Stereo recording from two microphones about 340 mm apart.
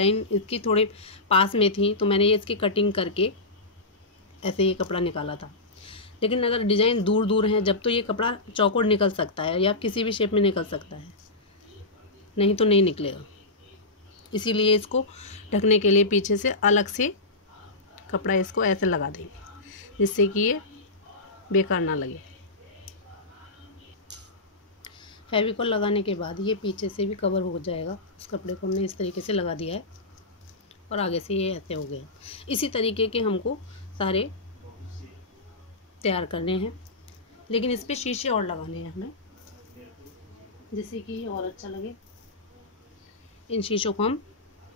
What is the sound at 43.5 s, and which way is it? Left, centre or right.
Speech, centre.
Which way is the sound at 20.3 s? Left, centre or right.
Left.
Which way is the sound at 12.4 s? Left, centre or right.
Centre.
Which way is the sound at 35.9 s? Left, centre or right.
Centre.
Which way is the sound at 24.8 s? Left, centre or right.
Centre.